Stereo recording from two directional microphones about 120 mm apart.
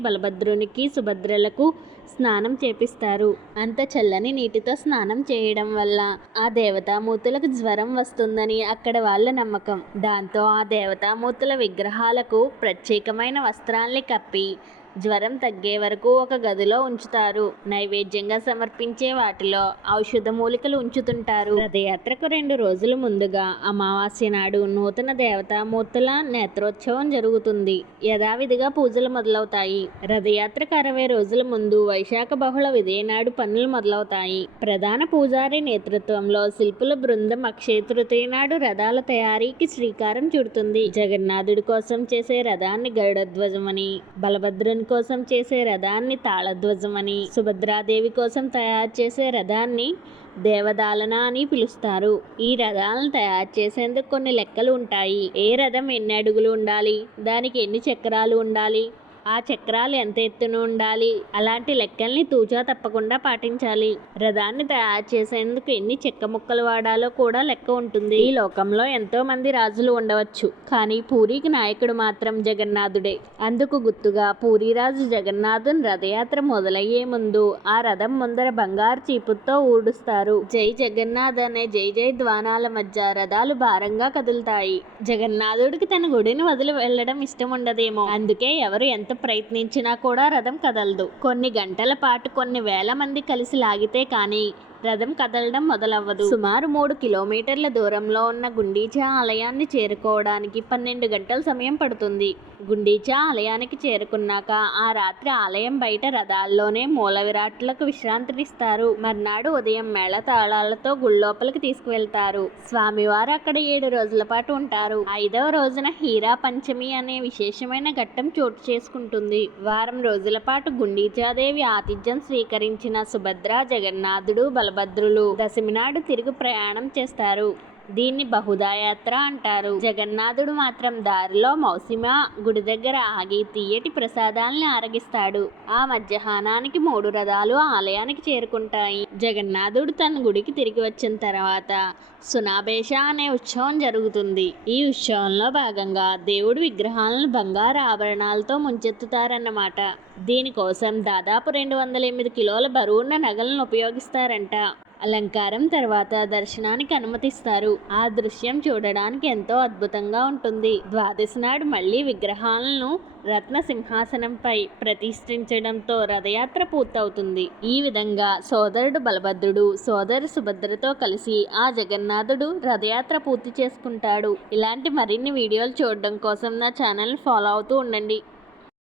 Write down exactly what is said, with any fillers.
బలభద్రునికి సుభద్రలకు స్నానం చేపిస్తారు. అంత చల్లని నీటితో స్నానం చేయడం వల్ల ఆ దేవతామూర్తులకు జ్వరం వస్తుందని అక్కడ వాళ్ళ నమ్మకం. దాంతో ఆ దేవతామూర్తుల విగ్రహాలకు ప్రత్యేకమైన వస్త్రాల్ని కప్పి జ్వరం తగ్గే వరకు ఒక గదిలో ఉంచుతారు. నైవేద్యంగా సమర్పించే వాటిలో ఔషధ మూలికలు ఉంచుతుంటారు. రథయాత్రకు రెండు రోజుల ముందుగా అమావాస్య నాడు నూతన దేవతామూర్తుల నేత్రోత్సవం జరుగుతుంది. యథావిధిగా పూజలు మొదలవుతాయి. రథయాత్రకు అరవై రోజుల ముందు వైశాఖ బహుళ విధియ నాడు పనులు మొదలవుతాయి. ప్రధాన పూజారి నేతృత్వంలో శిల్పుల బృందం అక్షయ తృతీయ నాడు రథాల తయారీకి శ్రీకారం చుడుతుంది. జగన్నాథుడి కోసం చేసే రథాన్ని గరుడధ్వజమని, బలభద్రుని కోసం చేసే రథాన్ని తాళధ్వజమని, సుభద్రాదేవి కోసం తయారు చేసే రథాన్ని దేవదాలన అని పిలుస్తారు. ఈ రథాలను తయారు చేసేందుకు కొన్ని లెక్కలు ఉంటాయి. ఏ రథం ఎన్ని అడుగులు ఉండాలి, దానికి ఎన్ని చక్రాలు ఉండాలి, ఆ చక్రాలు ఎంత ఎత్తున ఉండాలి, అలాంటి లెక్కల్ని తూచా తప్పకుండా పాటించాలి. రథాన్ని తయారు చేసేందుకు ఎన్ని చెక్క ముక్కలు వాడాలో కూడా లెక్క ఉంటుంది. ఈ లోకంలో ఎంతో మంది రాజులు ఉండవచ్చు, కానీ పూరికి నాయకుడు మాత్రం జగన్నాథుడే. అందుకు గుర్తుగా పూరీరాజు జగన్నాథుని రథయాత్ర మొదలయ్యే ముందు ఆ రథం ముందర బంగారు చీపుతో ఊడుస్తారు. జై జగన్నాథ్ అనే జై జై ధ్వానాల మధ్య రథాలు భారంగా కదులుతాయి. జగన్నాథుడికి తన గుడిని వదిలి వెళ్ళడం ఇష్టం ఉండదేమో, అందుకే ఎవరు ఎంత ప్రయత్నించినా కూడా రథం కదలదు. కొన్ని గంటల పాటు కొన్ని వేల మంది కలిసి లాగితే కానీ రథం కదలడం మొదలవ్వదు. సుమారు మూడు కిలోమీటర్ల దూరంలో ఉన్న గుండీచా ఆలయాన్ని చేరుకోవడానికి పన్నెండు గంటల సమయం పడుతుంది. గుండీచా ఆలయానికి చేరుకున్నాక ఆ రాత్రి ఆలయం బయట రథాల్లోనే మూల విరాట్లకు విశ్రాంతినిస్తారు. మర్నాడు ఉదయం మేళ తాళాలతో గుళ్ళోపలికి తీసుకువెళ్తారు. స్వామివారు అక్కడ ఏడు రోజుల పాటు ఉంటారు. ఐదవ రోజున హీరా పంచమి అనే విశేషమైన ఘట్టం చోటు చేసుకుంటుంది. వారం రోజుల పాటు గుండీచాదేవి ఆతిథ్యం స్వీకరించిన సుభద్ర, జగన్నాథుడు, బలభద్రులు దశమి నాడు తిరుగు ప్రయాణం చేస్తారు. దీన్ని బహుదాయాత్ర అంటారు. జగన్నాథుడు మాత్రం దారిలో మౌసిమ గుడి దగ్గర ఆగి తీయటి ప్రసాదాల్ని ఆరగిస్తాడు. ఆ మధ్యాహ్నానికి మూడు రథాలు ఆలయానికి చేరుకుంటాయి. జగన్నాథుడు తన గుడికి తిరిగి వచ్చిన తర్వాత సునాబేష అనే ఉత్సవం జరుగుతుంది. ఈ ఉత్సవంలో భాగంగా దేవుడి విగ్రహాలను బంగారు ఆభరణాలతో ముంచెత్తుతారన్నమాట. దీనికోసం దాదాపు రెండు వందల ఎనిమిది కిలోల బరువున్న నగలను ఉపయోగిస్తారంట. అలంకారం తర్వాత దర్శనానికి అనుమతిస్తారు. ఆ దృశ్యం చూడడానికి ఎంతో అద్భుతంగా ఉంటుంది. ద్వాదశి నాడు మళ్ళీ విగ్రహాలను రత్న సింహాసనంపై ప్రతిష్ఠించడంతో రథయాత్ర పూర్తవుతుంది. ఈ విధంగా సోదరుడు బలభద్రుడు సోదరి సుభద్రతో కలిసి ఆ జగన్నాథుడు రథయాత్ర పూర్తి చేసుకుంటాడు. ఇలాంటి మరిన్ని వీడియోలు చూడడం కోసం నా ఛానల్ ఫాలో అవుతూ ఉండండి.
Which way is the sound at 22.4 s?
45° right (ahead or behind).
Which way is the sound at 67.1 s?
40° right (ahead or behind).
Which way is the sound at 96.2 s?
40° right (ahead or behind).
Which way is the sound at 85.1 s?
55° right (ahead or behind).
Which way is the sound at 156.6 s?
60° right (ahead or behind).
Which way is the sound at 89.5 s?
50° right (ahead or behind).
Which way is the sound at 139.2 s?
60° right (ahead or behind).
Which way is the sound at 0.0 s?
40° right (ahead or behind).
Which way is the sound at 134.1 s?
40° right (ahead or behind).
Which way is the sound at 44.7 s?
45° right (ahead or behind).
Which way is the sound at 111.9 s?
40° right (ahead or behind).